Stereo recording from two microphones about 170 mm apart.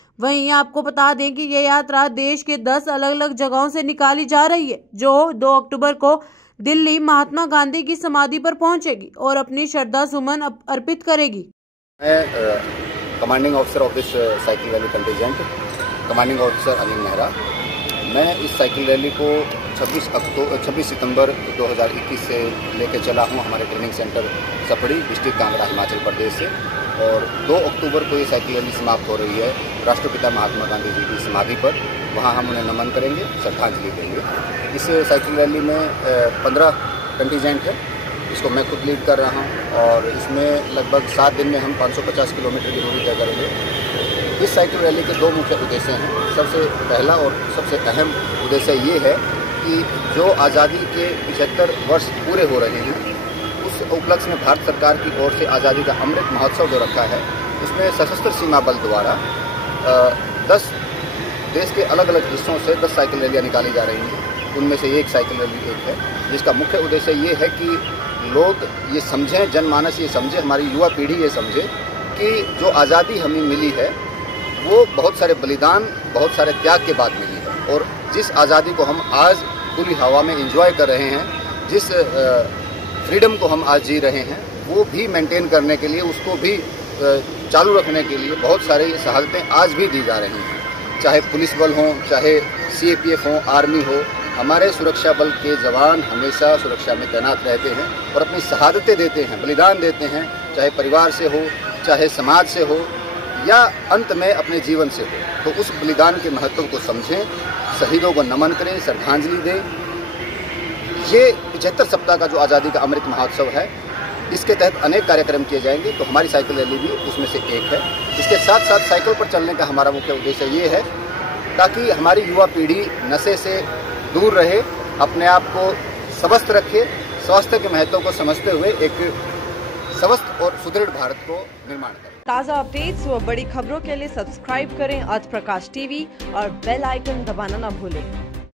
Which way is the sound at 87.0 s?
25° left (ahead or behind).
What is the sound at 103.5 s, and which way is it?
Speech, 25° left (ahead or behind).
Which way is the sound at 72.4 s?
25° left (ahead or behind).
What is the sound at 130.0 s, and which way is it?
Speech, 30° left (ahead or behind).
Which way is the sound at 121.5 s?
25° left (ahead or behind).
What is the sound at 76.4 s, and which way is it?
Speech, 25° left (ahead or behind).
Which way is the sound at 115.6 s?
25° left (ahead or behind).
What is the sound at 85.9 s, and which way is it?
Speech, 60° left (ahead or behind).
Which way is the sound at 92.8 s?
60° left (ahead or behind).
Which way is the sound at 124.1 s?
15° left (ahead or behind).